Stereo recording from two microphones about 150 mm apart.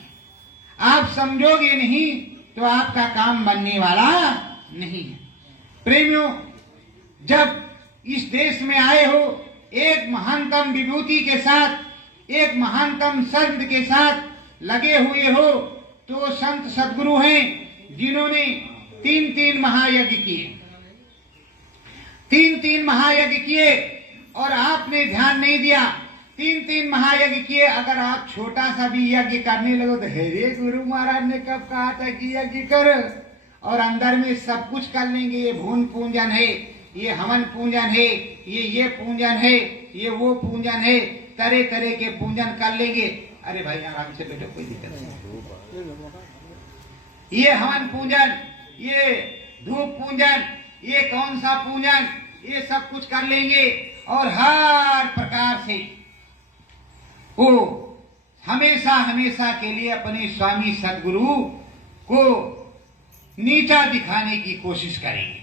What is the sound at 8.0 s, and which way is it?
A man's voice, 60° right (ahead or behind).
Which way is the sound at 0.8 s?
55° right (ahead or behind).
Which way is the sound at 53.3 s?
50° right (ahead or behind).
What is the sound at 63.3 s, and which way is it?
A man's voice, 50° right (ahead or behind).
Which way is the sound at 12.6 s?
55° right (ahead or behind).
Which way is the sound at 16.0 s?
55° right (ahead or behind).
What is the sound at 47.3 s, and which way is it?
A man's voice, 55° right (ahead or behind).